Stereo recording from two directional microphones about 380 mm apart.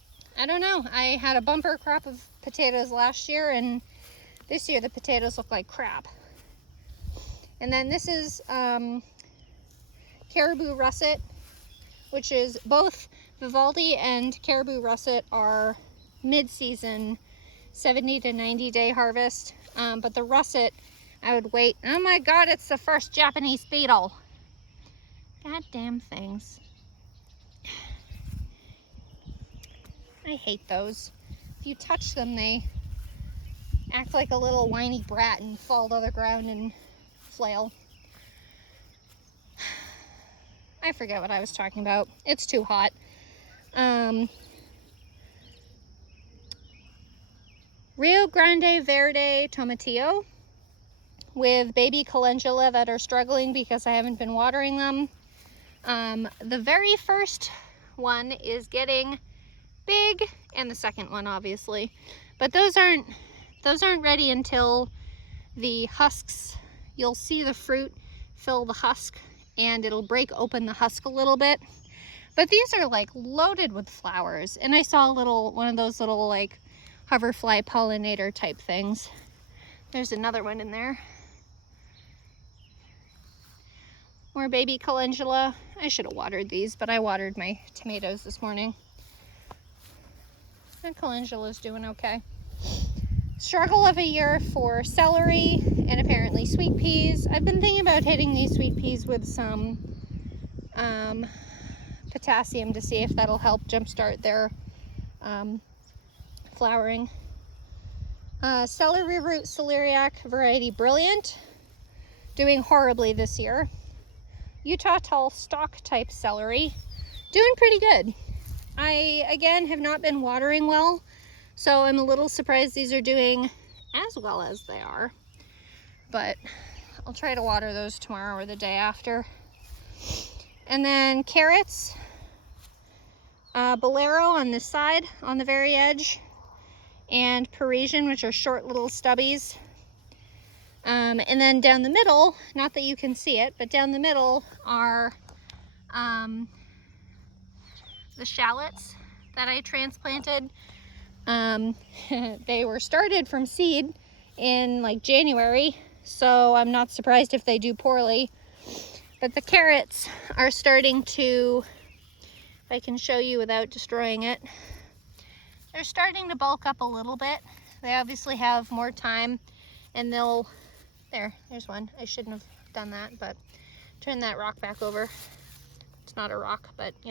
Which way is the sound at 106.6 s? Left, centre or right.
Right.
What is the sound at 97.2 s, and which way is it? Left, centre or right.
Speech, right.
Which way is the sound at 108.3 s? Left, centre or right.
Centre.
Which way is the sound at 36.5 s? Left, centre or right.
Right.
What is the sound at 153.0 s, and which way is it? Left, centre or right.
A woman's voice, right.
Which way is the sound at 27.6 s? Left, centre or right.
Centre.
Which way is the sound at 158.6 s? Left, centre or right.
Right.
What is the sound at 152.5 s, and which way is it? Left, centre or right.
Speech, centre.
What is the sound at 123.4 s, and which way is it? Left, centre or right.
Speech, centre.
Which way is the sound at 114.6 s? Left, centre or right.
Centre.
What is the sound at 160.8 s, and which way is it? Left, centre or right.
Speech, right.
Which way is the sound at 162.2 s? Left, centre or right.
Right.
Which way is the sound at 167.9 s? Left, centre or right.
Centre.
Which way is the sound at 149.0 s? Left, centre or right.
Centre.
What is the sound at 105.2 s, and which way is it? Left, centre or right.
Child singing, right.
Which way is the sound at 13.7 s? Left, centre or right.
Right.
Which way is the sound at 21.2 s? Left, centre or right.
Centre.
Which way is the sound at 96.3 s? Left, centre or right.
Centre.